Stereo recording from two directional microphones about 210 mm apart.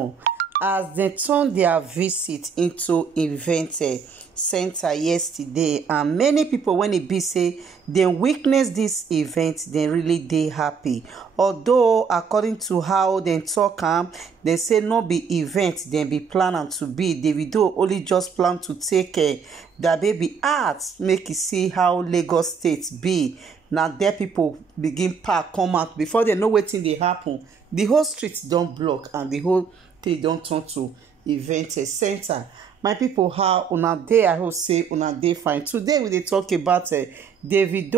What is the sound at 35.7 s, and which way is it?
Speech, 15° right (ahead or behind).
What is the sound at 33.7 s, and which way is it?
Speech, 10° right (ahead or behind).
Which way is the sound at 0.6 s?
10° right (ahead or behind).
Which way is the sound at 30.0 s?
25° right (ahead or behind).